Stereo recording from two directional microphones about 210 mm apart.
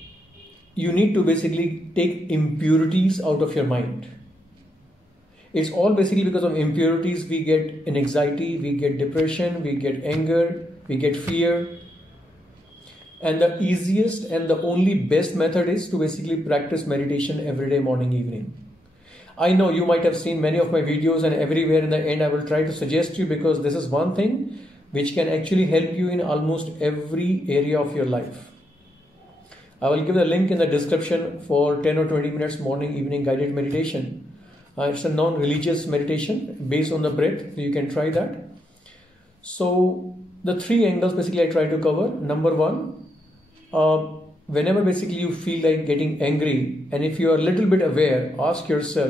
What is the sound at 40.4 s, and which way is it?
A man's voice, 5° left (ahead or behind).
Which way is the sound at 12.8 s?
5° left (ahead or behind).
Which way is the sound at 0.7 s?
5° left (ahead or behind).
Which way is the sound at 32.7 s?
5° left (ahead or behind).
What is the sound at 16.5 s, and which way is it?
A man's voice, 5° left (ahead or behind).